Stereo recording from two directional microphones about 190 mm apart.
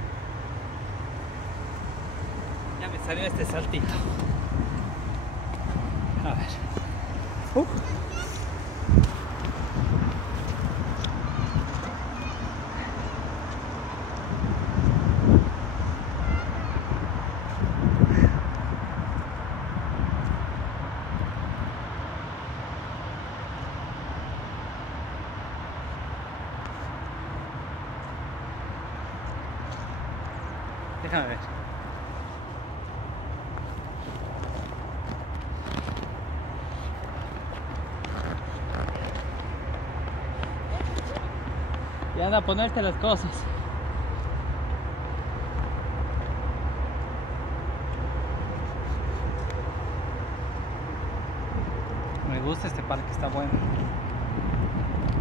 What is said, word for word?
Ya me salió este saltito. A ver. Uh. Déjame ver. Y anda a ponerte las cosas. Me gusta este parque, está bueno.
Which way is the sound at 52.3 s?
20° left (ahead or behind).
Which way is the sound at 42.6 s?
25° left (ahead or behind).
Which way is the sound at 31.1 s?
55° right (ahead or behind).